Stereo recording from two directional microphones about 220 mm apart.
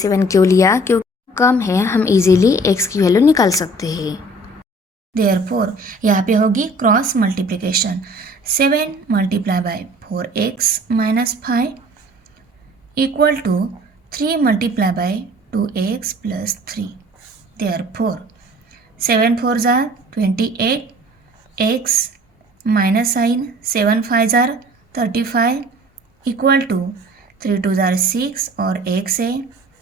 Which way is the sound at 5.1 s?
40° right (ahead or behind).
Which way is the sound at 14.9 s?
45° right (ahead or behind).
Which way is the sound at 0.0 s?
15° left (ahead or behind).